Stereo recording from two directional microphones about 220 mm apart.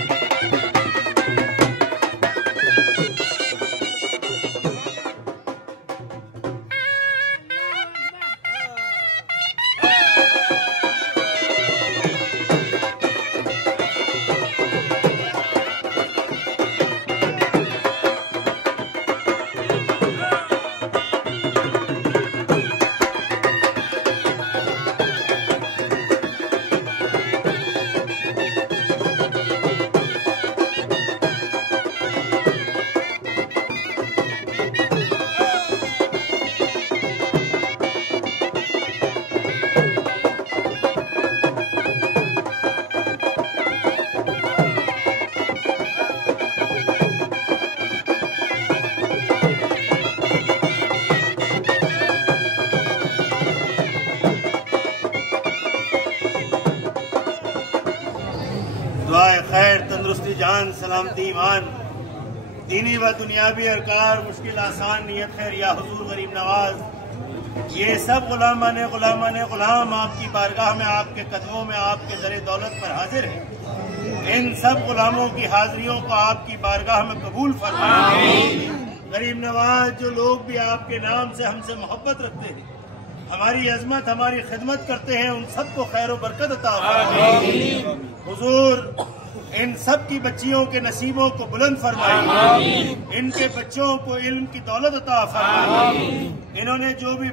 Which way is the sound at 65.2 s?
10° right (ahead or behind).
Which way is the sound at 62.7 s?
15° right (ahead or behind).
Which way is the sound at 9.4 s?
40° right (ahead or behind).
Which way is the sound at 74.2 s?
15° right (ahead or behind).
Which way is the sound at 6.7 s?
50° right (ahead or behind).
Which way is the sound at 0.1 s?
45° right (ahead or behind).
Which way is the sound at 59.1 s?
15° right (ahead or behind).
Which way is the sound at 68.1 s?
15° right (ahead or behind).